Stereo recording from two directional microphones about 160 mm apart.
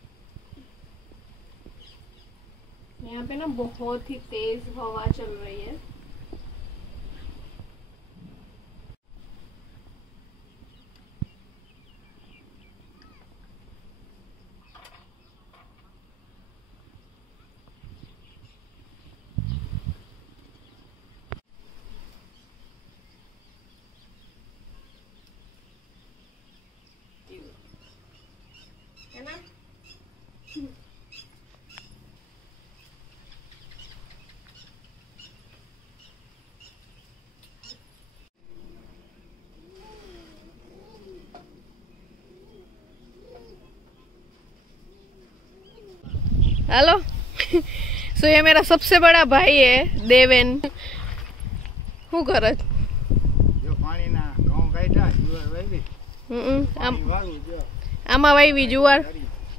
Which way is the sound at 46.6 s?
Centre (ahead or behind).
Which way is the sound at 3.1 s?
35° left (ahead or behind).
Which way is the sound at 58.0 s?
Centre (ahead or behind).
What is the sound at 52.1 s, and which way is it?
Speech, centre (ahead or behind).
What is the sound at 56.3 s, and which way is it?
Speech, centre (ahead or behind).